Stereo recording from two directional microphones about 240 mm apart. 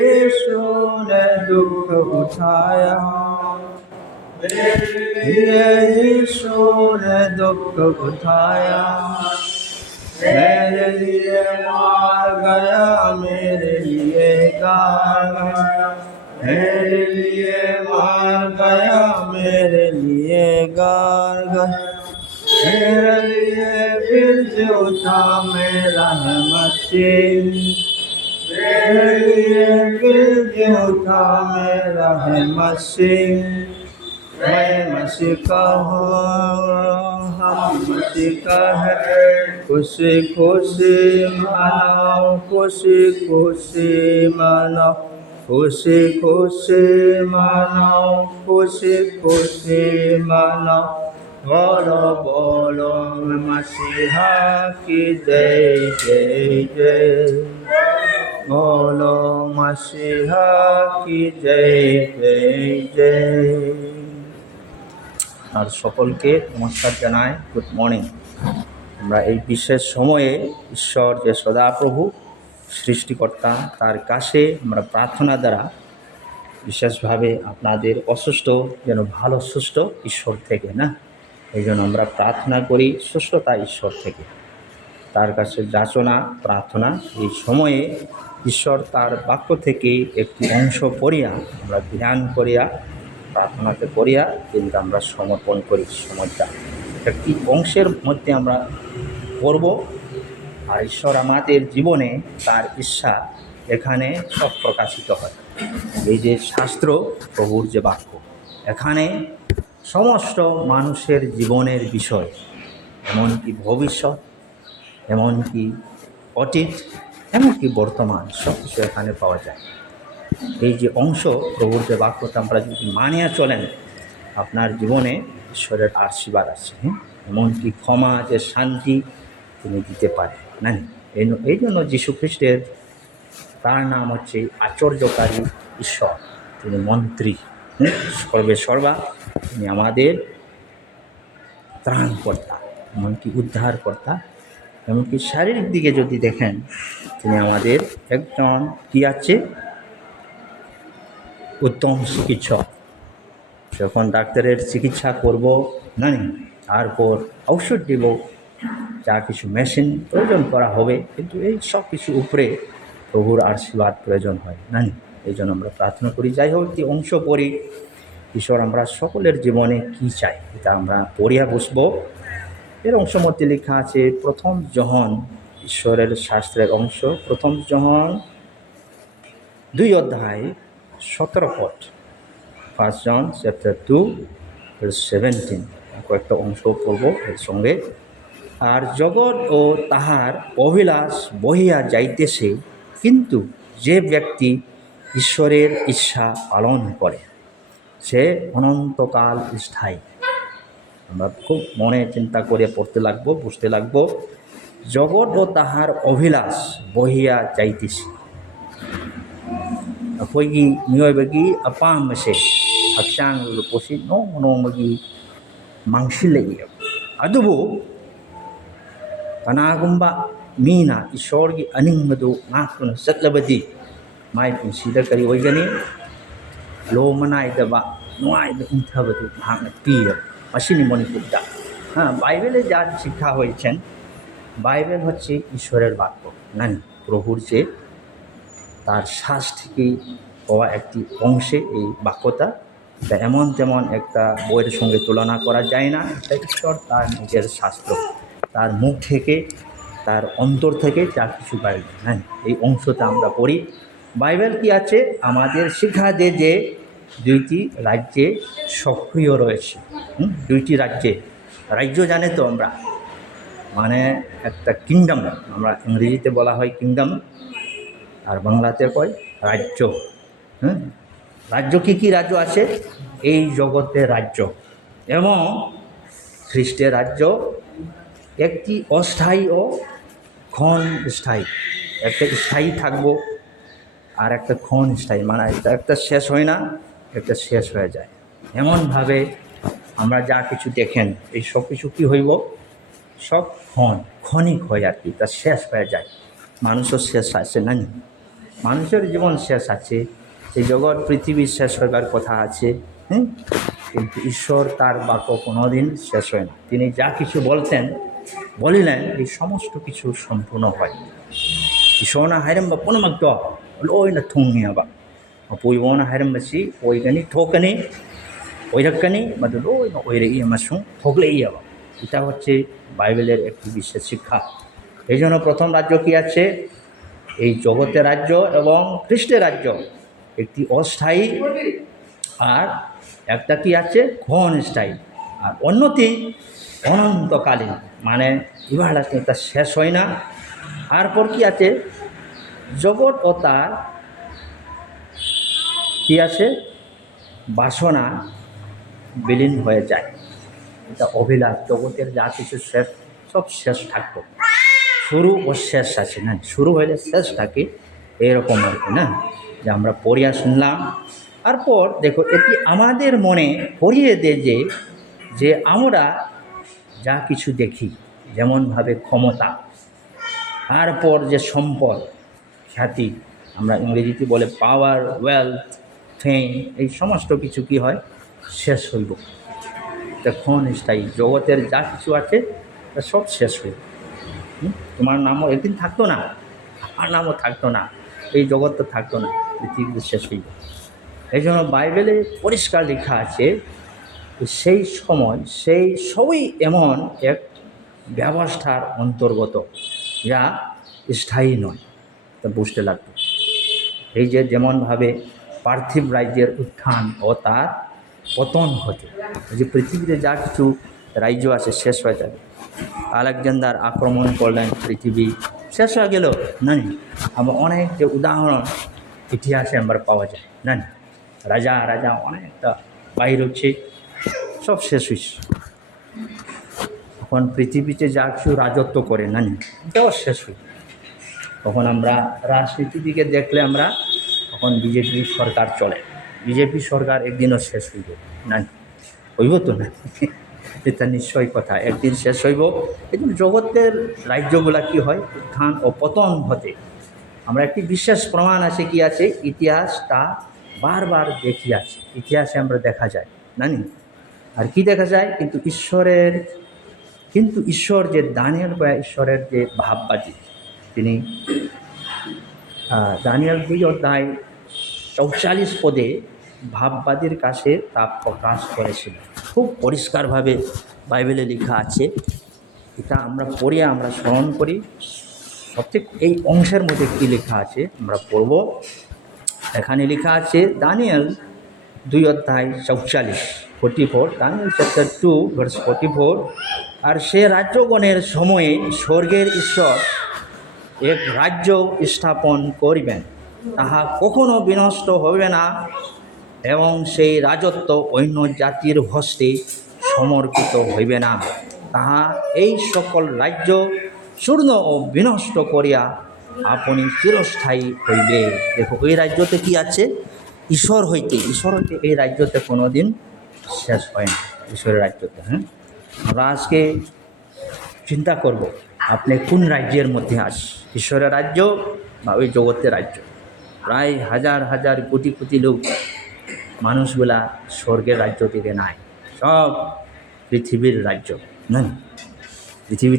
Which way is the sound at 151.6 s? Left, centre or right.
Right.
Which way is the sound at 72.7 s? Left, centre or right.
Right.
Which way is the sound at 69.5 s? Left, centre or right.
Right.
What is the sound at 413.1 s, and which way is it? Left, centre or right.
Speech, right.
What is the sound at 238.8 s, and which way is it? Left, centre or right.
A man's voice, right.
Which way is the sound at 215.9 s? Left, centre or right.
Right.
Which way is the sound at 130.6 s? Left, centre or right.
Right.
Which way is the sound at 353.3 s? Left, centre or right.
Right.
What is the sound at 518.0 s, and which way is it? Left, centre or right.
A man's voice, right.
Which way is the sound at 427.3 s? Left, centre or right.
Right.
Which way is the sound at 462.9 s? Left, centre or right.
Right.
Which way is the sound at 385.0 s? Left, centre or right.
Right.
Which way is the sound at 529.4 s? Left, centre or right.
Right.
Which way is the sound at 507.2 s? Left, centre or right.
Right.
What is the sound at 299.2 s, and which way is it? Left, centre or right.
Speech, right.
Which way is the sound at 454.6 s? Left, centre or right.
Right.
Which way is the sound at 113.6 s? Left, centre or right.
Right.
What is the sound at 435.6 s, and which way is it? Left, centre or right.
Speech, right.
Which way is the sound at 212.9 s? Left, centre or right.
Right.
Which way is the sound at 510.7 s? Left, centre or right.
Right.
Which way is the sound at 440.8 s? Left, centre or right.
Right.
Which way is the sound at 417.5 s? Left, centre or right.
Right.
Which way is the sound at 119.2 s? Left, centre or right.
Right.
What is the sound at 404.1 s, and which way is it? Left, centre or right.
Speech, right.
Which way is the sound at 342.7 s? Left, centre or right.
Right.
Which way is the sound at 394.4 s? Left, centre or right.
Right.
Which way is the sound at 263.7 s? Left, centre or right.
Right.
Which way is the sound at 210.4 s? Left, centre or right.
Right.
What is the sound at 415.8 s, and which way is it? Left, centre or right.
Speech, right.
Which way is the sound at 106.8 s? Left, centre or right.
Right.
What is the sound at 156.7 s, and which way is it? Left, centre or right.
Speech, right.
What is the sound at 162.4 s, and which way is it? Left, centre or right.
A man's voice, right.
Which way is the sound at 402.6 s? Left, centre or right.
Right.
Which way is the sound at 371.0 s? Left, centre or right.
Right.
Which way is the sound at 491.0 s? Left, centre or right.
Right.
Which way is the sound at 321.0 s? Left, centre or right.
Right.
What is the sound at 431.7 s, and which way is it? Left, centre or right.
Speech, right.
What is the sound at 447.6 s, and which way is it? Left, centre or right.
A man's voice, right.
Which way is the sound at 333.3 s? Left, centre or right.
Right.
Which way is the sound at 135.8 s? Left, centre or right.
Right.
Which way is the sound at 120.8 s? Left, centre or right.
Right.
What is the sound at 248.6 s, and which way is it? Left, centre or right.
A man's voice, right.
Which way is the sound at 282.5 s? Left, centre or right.
Right.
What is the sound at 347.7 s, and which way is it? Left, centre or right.
Speech, right.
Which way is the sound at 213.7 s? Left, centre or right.
Right.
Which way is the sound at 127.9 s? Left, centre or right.
Right.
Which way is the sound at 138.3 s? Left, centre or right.
Right.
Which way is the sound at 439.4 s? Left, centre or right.
Right.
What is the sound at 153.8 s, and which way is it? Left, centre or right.
Speech, right.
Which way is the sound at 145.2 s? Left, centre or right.
Right.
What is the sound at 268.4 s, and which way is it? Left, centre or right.
A man's voice, right.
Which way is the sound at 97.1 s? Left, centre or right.
Right.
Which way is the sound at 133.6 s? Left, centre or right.
Right.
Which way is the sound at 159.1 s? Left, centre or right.
Right.